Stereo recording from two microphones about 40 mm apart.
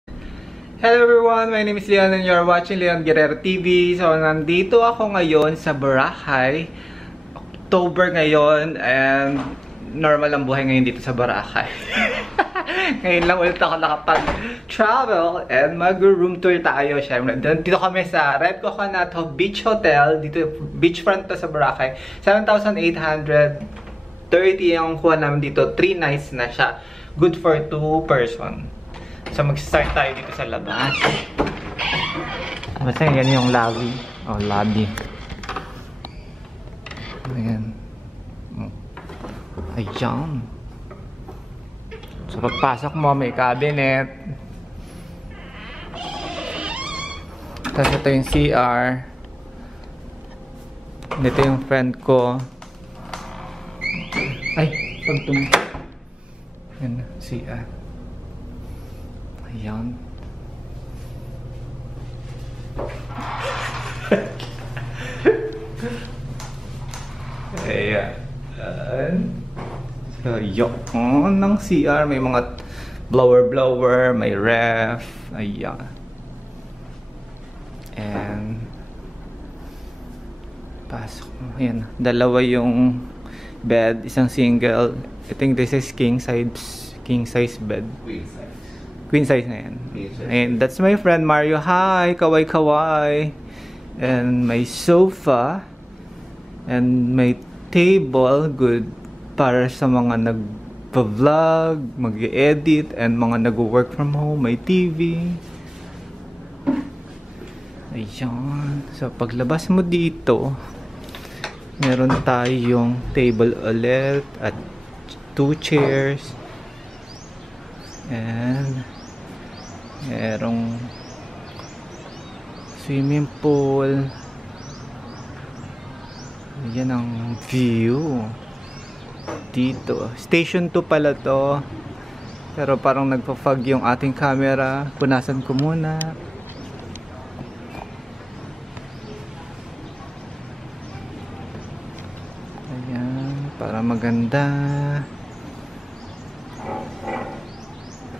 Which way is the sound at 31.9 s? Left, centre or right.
Centre.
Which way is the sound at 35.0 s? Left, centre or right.
Centre.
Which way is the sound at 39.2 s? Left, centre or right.
Centre.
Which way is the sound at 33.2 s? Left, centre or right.
Left.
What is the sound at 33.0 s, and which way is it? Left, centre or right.
Speech, centre.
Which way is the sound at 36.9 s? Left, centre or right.
Left.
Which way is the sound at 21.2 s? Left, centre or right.
Centre.